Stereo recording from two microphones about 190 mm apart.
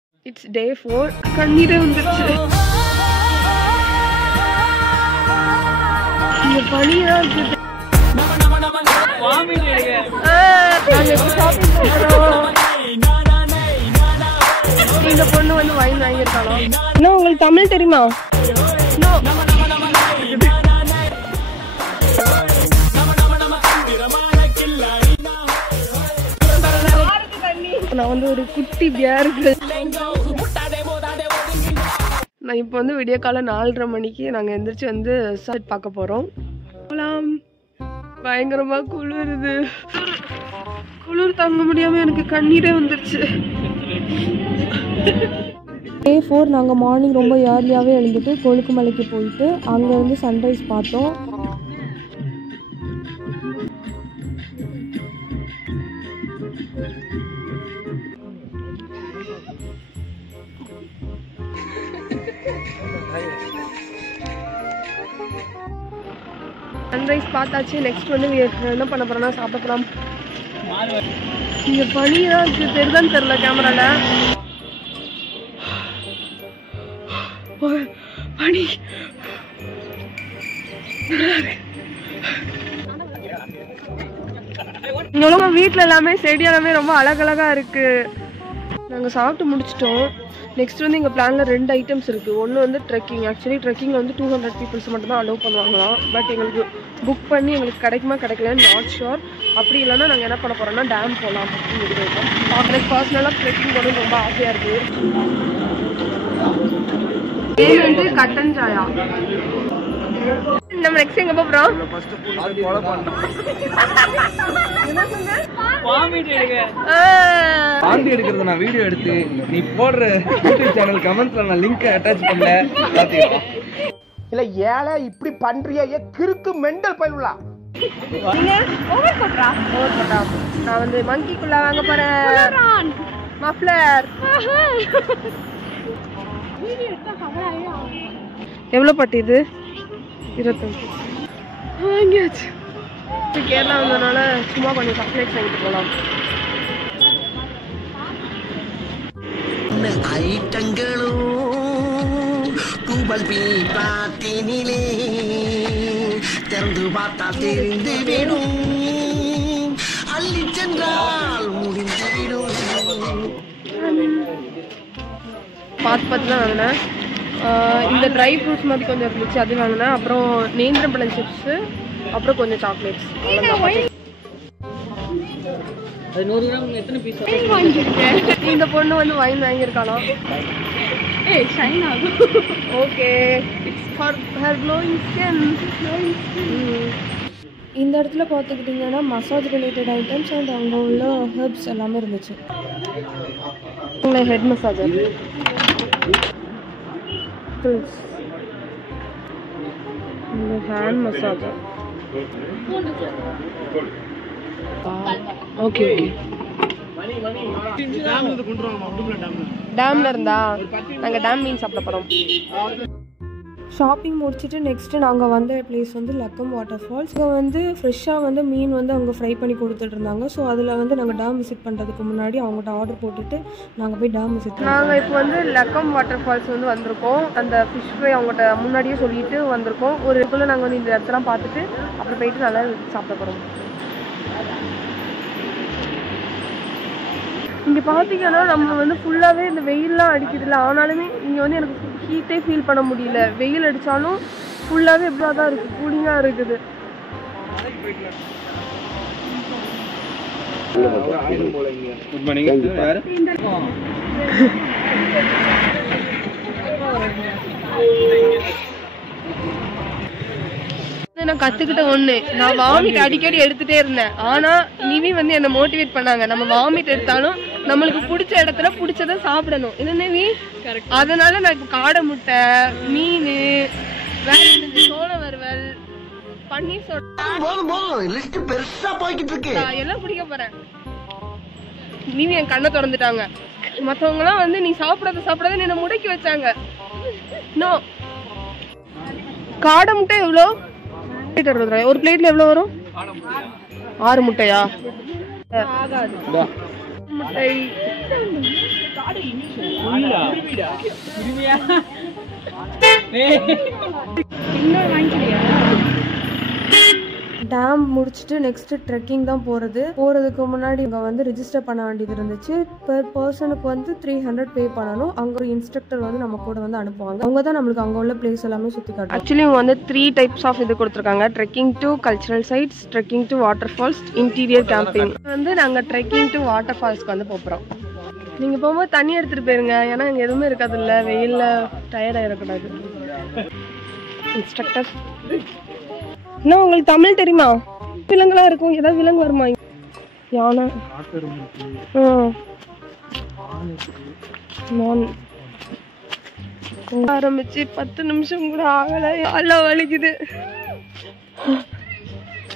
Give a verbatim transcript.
It's day four. கண்ணீரே வந்துருச்சு. இந்த பனியா இருக்குது. வாமிட் எடுங்க. நாங்க இப்ப ஷாப்பிங் போறோம். இந்த பொண்ணு வந்து வைன் வாங்கிருக்காளோ? இன்னும் உங்களுக்கு தமிழ் தெரியுமா? நோ. நான் வந்து ஒரு குட்டி பியாருக்கு நான் இப்போ வந்து விடிய காலை நாலரை மணிக்கு நாங்கள் எந்திரிச்சு வந்து சட் பார்க்க போகிறோம். போகலாம். பயங்கரமாக குளிருது. குளிர் தாங்க முடியாமல் எனக்கு கண்ணீரே வந்துருச்சு. டே ஃபோர் நாங்கள் மார்னிங் ரொம்ப ஏர்லியாகவே எழுந்துட்டு கொழுக்குமலைக்கு போயிட்டு அங்கேருந்து சன்ரைஸ் பார்த்தோம். சன்ரைஸ் பார்த்தாச்சு. நெக்ஸ்ட் வந்து என்ன பண்ண போகிறோன்னா சாப்பிட போகலாம். இங்கே பனியாக இருக்குது. தெரியுதான்னு தெரில கேமராவில். பனி இங்கே வீட்டில் எல்லாமே செடி எல்லாமே ரொம்ப அழகழகாக இருக்குது. நாங்கள் சாப்பிட்டு முடிச்சிட்டோம். நெக்ஸ்ட் வந்து எங்கள் பிளானில் ரெண்டு ஐட்டம்ஸ் இருக்குது. ஒன்று வந்து ட்ரெக்கிங். ஆக்சுவலி ட்ரெக்கிங்கில் வந்து டூ ஹண்ட்ரட் பீப்புள்ஸ் மட்டும் தான் அலோவ் பண்ணுவாங்களாம். பட் எங்களுக்கு புக் பண்ணி எங்களுக்கு கிடைக்குமா கிடைக்கலன்னு நாட் ஷுர். அப்படி இல்லைன்னா நாங்கள் என்ன பண்ண போகிறோம்னா டேம் போகலாம் அப்படின்னு இருக்கோம். எனக்கு பர்சனலாக ட்ரெக்கிங் போகணும்னு ரொம்ப ஆசையாக இருக்குது. இது வந்து கட்டன் சாயா. நம்ம நெக்ஸ்ட் எங்கே போகிறோம்? வாந்தி எடுக்கிறது நான் வீடியோ எடுத்து நீ போடுற யூடியூப் சேனல் கமெண்ட்ஸ்ல நான் லிங்க் அட்டாச் பண்ணல. இல்ல ஏழை இப்படி பண்றியா? ஏ கிறுக்கு மெண்டல் பையலா. நீங்க ஓவர் போட்றா ஓவர் போட்றா. நான் வந்து மங்கிக்குள்ள வாங்க போறேன். மஃப்ளர் வீடியோ எடுத்தா கவர் ஆயியா? எவ்வளவு பட்டிது? இருபத்தஞ்சு. வாங்கியாச்சு. கேரளா வந்ததுனால சும்மா கொஞ்சம் சாக்லேட்ஸ் வாங்கிட்டு போகலாம். திறந்து பார்த்தா தெரிந்து வேணும். அள்ளி சென்றால் முடிந்து விடும். பார்த்து பார்த்து தான் வாங்கினேன். இந்த ட்ரை ஃப்ரூட்ஸ் மாதிரி கொஞ்சம் இருந்துச்சு, அது வாங்கினேன். அப்புறம் நேந்திரம்பழம் சிப்ஸு, அப்புறம் கொஞ்சம் சாக்லேட்ஸ். இந்த பொண்ணு வந்து wine வாங்கியிருக்காளோ? Okay, for her glowing skin. இந்த இடத்துல பார்த்துக்கிட்டிங்கன்னா மசாஜ் ரிலேட்டட் ஐட்டம்ஸ் அண்ட் அங்கே உள்ள ஹெர்ப்ஸ் எல்லாமே இருந்துச்சு. உங்களை head massager hand massager. Okay okay. டேம்ல இருந்தா நாங்கள் டேம் மீன் சாப்பிட போகிறோம். ஷாப்பிங் முடிச்சுட்டு நெக்ஸ்ட்டு நாங்கள் வந்த பிளேஸ் வந்து லக்கம் வாட்டர் ஃபால்ஸ். இங்கே வந்து ஃப்ரெஷ்ஷாக வந்து மீன் வந்து அவங்க ஃப்ரை பண்ணி கொடுத்துட்டு இருந்தாங்க. ஸோ அதில் வந்து நாங்கள் டேம் விசிட் பண்ணுறதுக்கு முன்னாடி அவங்கள்ட்ட ஆர்டர் போட்டுட்டு நாங்கள் போய் டேம் விசிட் பண்ணோம். நாங்கள் இப்போ வந்து லக்கம் வாட்டர் ஃபால்ஸ் வந்து வந்திருக்கோம். அந்த ஃபிஷ் ஃப்ரை அவங்கள்ட்ட முன்னாடியே சொல்லிட்டு வந்திருக்கோம். ஒரு இதுக்குள்ளே நாங்கள் வந்து இந்த இடத்தெல்லாம் பார்த்துட்டு அப்புறம் போயிட்டு நல்லா சாப்பிட போகிறோம். இங்கே பார்த்தீங்கன்னா நம்ம வந்து ஃபுல்லாகவே இந்த வெயிலெலாம் அடிக்குதுல்ல, ஆனாலுமே இங்கே வந்து எனக்கு ஹீட்டே ஃபீல் பண்ண முடியல. வெயில் அடித்தாலும் ஃபுல்லாகவே எப்படியா தான் இருக்குது, கூலிங்காக இருக்குது. நான் கற்றுக்கிட்ட ஒன்று, நான் வாமிட் அடிக்கடி எடுத்துகிட்டே இருந்தேன். ஆனால் நிவி வந்து என்னை மோட்டிவேட் பண்ணாங்க, நம்ம வாமிட் எடுத்தாலும் நம்மளுக்கு பிடிச்ச இடத்துல பிடிச்சதை சாப்பிடணும். என்ன நிவி? அதனால நான் இப்போ காடை முட்டை, மீன், வேற சோள வறுவல், பன்னீர் சோளா எல்லாம் பிடிக்க போகிறேன். நிவி என் கண்ணை திறந்துட்டாங்க. மற்றவங்களாம் வந்து நீ சாப்பிடாத சாப்பிடாத என்னை முடக்கி வச்சாங்க. நோ, காடை முட்டை எவ்வளோ? ஒரு பிளேட்ல எவ்வளவு வரும்? ஆறு முட்டையா? முட்டை டேம் முடிச்சுட்டு நெக்ஸ்ட் ட்ரெக்கிங் தான் போகிறது. போகிறதுக்கு முன்னாடி இங்கே வந்து ரிஜிஸ்டர் பண்ண வேண்டியது இருந்துச்சு. பெர் பர்சனுக்கு வந்து த்ரீ ஹண்ட்ரட் பே பண்ணணும். அங்கே ஒரு இன்ஸ்ட்ரக்டர் வந்து நம்ம கூட வந்து அனுப்புவாங்க. அவங்க தான் நம்மளுக்கு அங்கே உள்ள பிளேஸ் எல்லாமே சுற்றி காட்டும். ஆக்சுவலி வந்து த்ரீ டைப்ஸ் ஆஃப் இது கொடுத்துருக்காங்க: trekking to cultural sides, trekking to water falls, interior camping. வந்து நாங்கள் ட்ரெக்கிங் டு வாட்டர் ஃபால்ஸ்க்கு வந்து போகிறோம். நீங்கள் போகும்போது தண்ணி எடுத்துகிட்டு போயிருங்க, ஏன்னா இங்கே எதுவுமே இருக்காது இல்லை, வெயிலில் டயர்ட் ஆகிடக்கூடாது. இன்ஸ்ட்ரக்டர் என்ன உங்களுக்கு தமிழ் தெரியுமா? விலங்குகளா இருக்கும், ஏதாவது விலங்கு வருமா? யானை, ஆரம்பிச்சு பத்து நிமிஷம் கூட ஆகல, எல்லாம் வலிக்குது.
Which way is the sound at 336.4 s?
40° left (ahead or behind).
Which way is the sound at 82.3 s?
Centre (ahead or behind).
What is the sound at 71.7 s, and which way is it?
Speech, 50° left (ahead or behind).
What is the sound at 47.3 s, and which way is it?
Speech, 25° right (ahead or behind).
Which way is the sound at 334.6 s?
Centre (ahead or behind).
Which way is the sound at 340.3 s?
30° left (ahead or behind).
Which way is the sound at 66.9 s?
5° right (ahead or behind).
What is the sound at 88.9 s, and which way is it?
Speech, centre (ahead or behind).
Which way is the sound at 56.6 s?
75° left (ahead or behind).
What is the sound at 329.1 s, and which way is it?
A woman's voice, 5° right (ahead or behind).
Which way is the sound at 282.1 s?
5° right (ahead or behind).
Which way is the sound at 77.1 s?
Centre (ahead or behind).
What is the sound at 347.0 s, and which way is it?
A woman's voice, centre (ahead or behind).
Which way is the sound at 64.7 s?
60° left (ahead or behind).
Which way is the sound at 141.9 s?
Centre (ahead or behind).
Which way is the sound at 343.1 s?
5° left (ahead or behind).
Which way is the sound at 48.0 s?
45° left (ahead or behind).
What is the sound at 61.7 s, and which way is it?
Music, 70° left (ahead or behind).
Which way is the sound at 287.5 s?
5° right (ahead or behind).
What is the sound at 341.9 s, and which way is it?
Speech, 15° left (ahead or behind).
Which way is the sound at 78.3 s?
Centre (ahead or behind).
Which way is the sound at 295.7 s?
35° right (ahead or behind).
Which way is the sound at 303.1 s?
65° right (ahead or behind).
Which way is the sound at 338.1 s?
45° left (ahead or behind).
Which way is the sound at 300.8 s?
Centre (ahead or behind).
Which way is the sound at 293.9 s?
15° left (ahead or behind).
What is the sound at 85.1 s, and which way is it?
Speech, 10° left (ahead or behind).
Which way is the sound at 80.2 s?
Centre (ahead or behind).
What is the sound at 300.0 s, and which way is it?
Speech, 40° right (ahead or behind).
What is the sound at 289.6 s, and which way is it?
A woman's voice, 5° left (ahead or behind).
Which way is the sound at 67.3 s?
5° right (ahead or behind).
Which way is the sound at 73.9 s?
20° left (ahead or behind).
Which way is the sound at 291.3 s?
20° left (ahead or behind).